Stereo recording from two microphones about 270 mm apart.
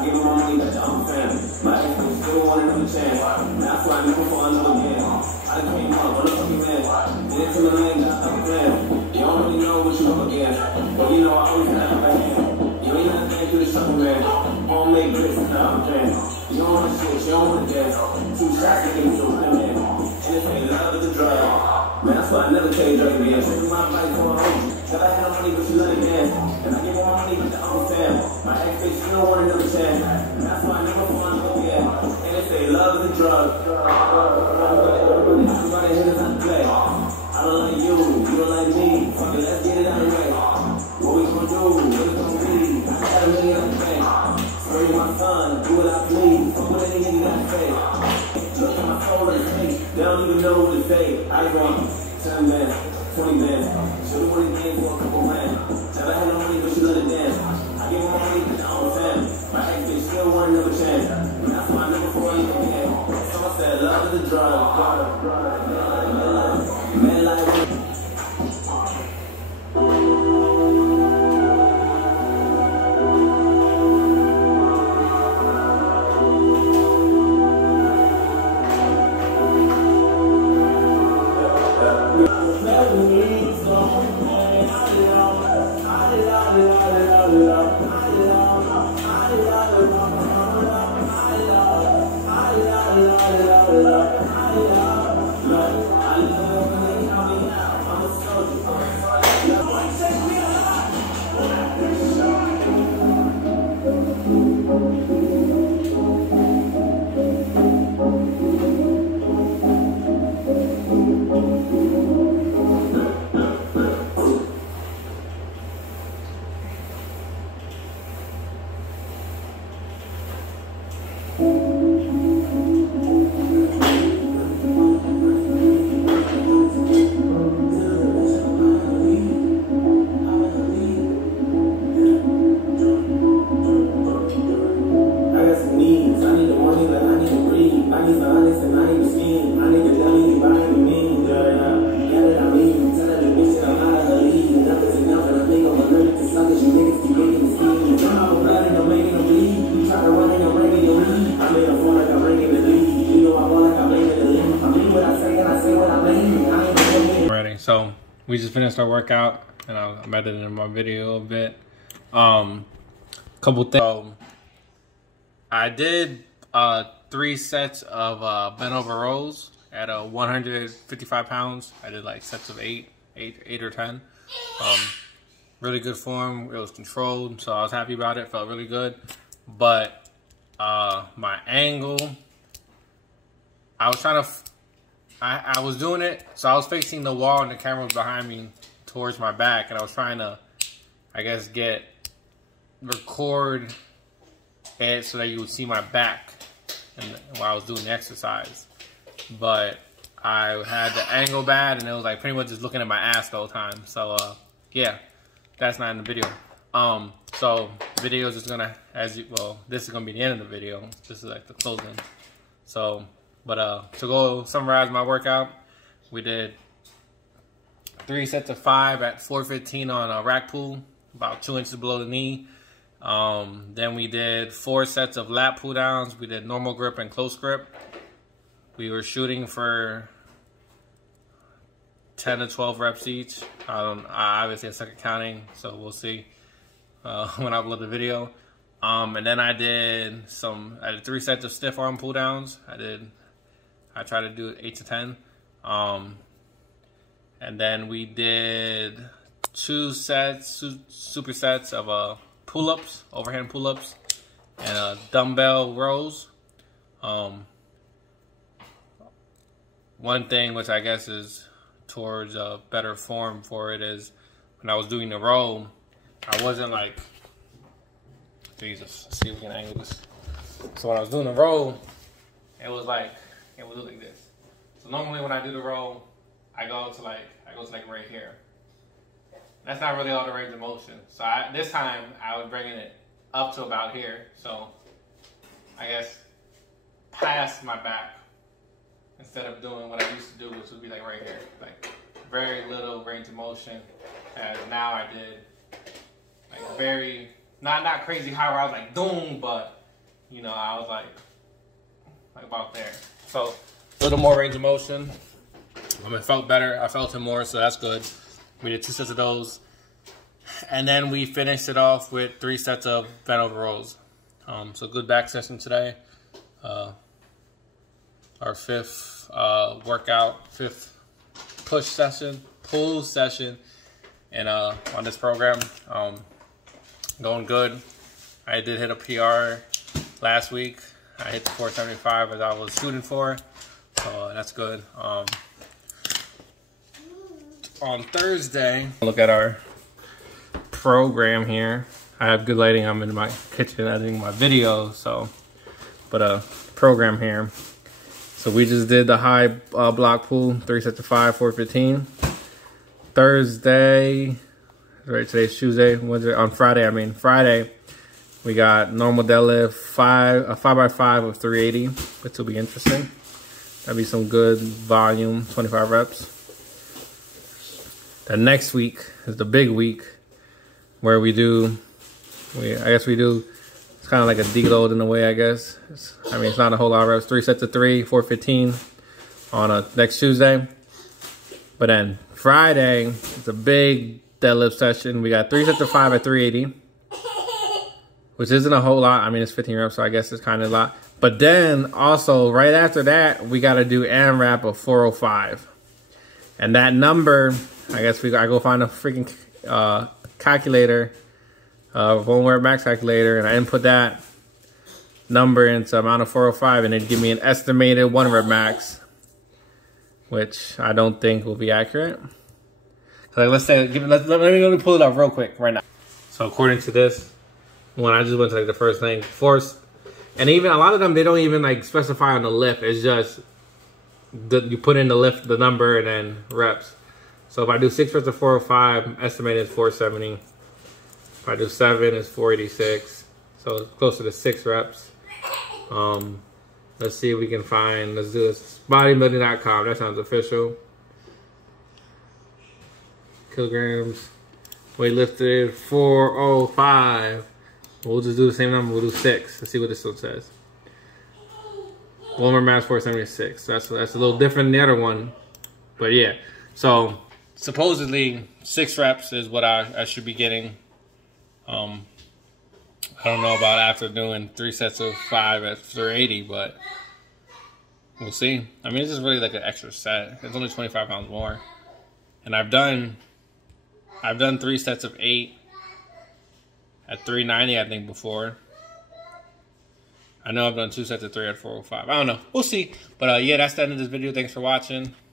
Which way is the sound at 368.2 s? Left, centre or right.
Centre.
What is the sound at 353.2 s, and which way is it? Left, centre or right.
Speech, centre.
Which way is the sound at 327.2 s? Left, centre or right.
Centre.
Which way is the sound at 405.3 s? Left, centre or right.
Centre.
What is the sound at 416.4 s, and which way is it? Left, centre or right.
Speech, centre.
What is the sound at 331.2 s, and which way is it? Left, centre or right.
Speech, centre.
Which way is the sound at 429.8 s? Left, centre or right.
Centre.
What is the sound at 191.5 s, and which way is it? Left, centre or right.
Speech, centre.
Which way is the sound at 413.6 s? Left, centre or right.
Centre.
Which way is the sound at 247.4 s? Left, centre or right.
Centre.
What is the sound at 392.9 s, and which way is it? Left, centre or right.
Speech, centre.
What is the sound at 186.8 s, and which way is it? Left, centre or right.
Speech, centre.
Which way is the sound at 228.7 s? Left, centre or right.
Centre.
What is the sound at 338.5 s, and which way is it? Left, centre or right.
Speech, centre.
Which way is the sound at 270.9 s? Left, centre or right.
Centre.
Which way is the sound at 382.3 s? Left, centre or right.
Centre.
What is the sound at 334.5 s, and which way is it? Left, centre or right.
Speech, centre.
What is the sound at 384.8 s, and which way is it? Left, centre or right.
Speech, centre.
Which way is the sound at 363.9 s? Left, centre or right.
Centre.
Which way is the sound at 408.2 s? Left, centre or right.
Centre.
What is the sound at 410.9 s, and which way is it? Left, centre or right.
Speech, right.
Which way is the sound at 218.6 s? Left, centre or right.
Centre.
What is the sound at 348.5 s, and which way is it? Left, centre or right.
Speech, centre.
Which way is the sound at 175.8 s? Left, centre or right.
Centre.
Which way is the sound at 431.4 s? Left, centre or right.
Centre.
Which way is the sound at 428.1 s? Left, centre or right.
Centre.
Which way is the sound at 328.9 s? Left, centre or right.
Centre.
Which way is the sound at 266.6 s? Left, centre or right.
Centre.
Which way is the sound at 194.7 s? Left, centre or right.
Centre.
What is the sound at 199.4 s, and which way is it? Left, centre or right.
Speech, centre.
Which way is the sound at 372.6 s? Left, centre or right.
Centre.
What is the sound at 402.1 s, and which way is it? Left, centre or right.
Speech, centre.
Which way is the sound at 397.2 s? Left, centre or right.
Centre.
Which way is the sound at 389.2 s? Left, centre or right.
Centre.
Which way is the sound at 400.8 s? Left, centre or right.
Centre.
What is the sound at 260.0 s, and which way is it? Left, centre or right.
Speech, centre.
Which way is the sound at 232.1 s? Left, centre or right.
Centre.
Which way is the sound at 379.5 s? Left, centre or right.
Centre.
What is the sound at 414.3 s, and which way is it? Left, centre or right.
Speech, centre.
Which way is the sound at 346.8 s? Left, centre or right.
Centre.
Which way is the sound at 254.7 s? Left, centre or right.
Centre.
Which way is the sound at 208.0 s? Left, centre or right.
Centre.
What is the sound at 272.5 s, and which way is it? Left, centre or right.
Speech, centre.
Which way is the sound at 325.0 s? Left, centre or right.
Centre.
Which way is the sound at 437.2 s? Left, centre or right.
Centre.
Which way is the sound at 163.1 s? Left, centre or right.
Right.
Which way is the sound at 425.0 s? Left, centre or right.
Centre.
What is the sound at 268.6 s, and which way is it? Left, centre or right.
Speech, centre.